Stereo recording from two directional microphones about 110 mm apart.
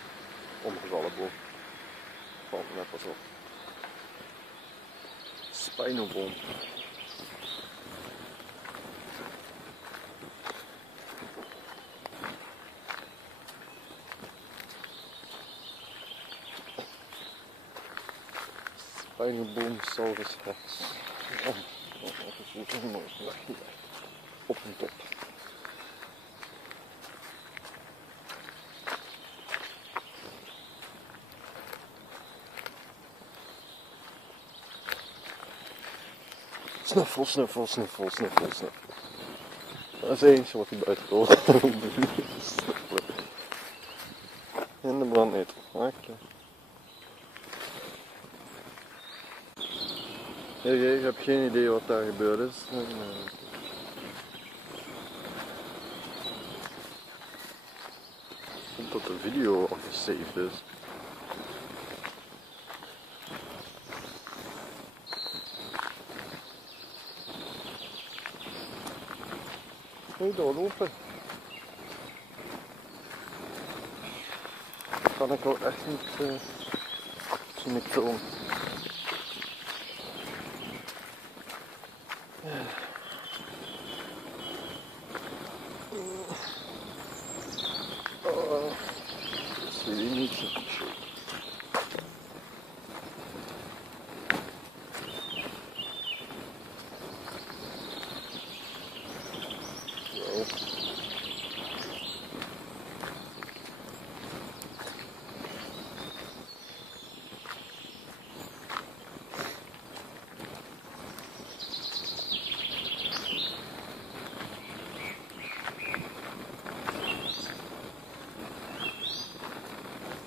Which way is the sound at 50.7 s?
20° right (ahead or behind).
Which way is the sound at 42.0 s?
Centre (ahead or behind).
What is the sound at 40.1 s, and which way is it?
Speech, 10° right (ahead or behind).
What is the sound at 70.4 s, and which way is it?
Speech, 15° right (ahead or behind).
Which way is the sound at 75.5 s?
15° right (ahead or behind).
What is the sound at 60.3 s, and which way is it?
Speech, 15° right (ahead or behind).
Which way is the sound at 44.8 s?
25° right (ahead or behind).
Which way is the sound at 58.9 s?
15° right (ahead or behind).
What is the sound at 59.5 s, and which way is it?
Speech, 10° right (ahead or behind).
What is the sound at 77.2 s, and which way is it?
Walk, 5° right (ahead or behind).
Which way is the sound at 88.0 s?
15° right (ahead or behind).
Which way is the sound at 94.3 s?
10° right (ahead or behind).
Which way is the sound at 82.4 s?
15° right (ahead or behind).